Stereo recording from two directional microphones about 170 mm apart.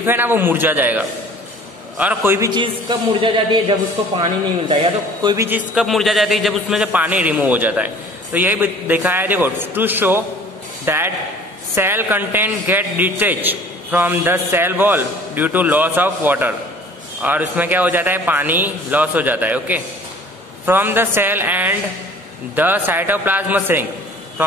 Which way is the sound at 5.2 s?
25° right (ahead or behind).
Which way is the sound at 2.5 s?
30° right (ahead or behind).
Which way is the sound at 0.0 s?
10° right (ahead or behind).